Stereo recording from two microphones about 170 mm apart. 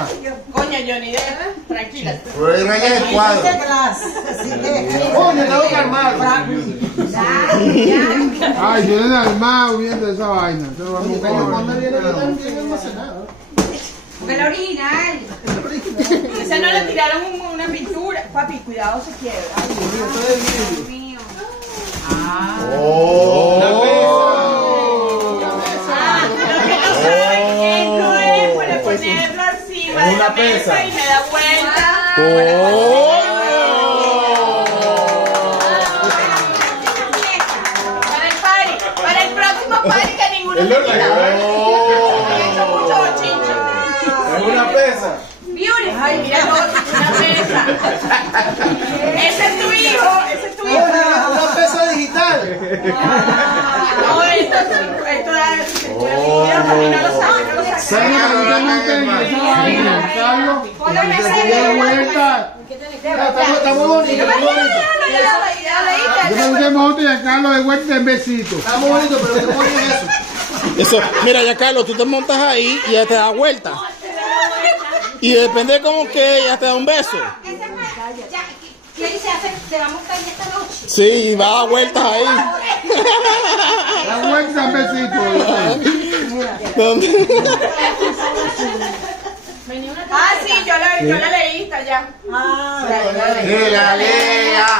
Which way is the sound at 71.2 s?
35° left (ahead or behind).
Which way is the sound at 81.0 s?
35° left (ahead or behind).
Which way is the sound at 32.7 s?
45° left (ahead or behind).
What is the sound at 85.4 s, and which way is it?
Speech, 35° left (ahead or behind).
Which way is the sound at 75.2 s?
40° left (ahead or behind).